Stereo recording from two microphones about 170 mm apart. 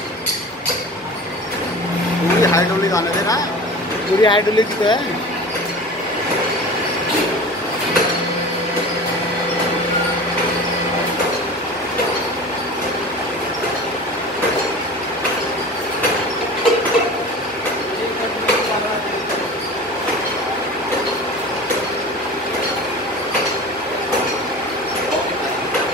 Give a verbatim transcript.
पूरी हाइड्रोलिक आने देना, पूरी हाइड्रोलिक तो है।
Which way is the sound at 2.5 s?
20° left (ahead or behind).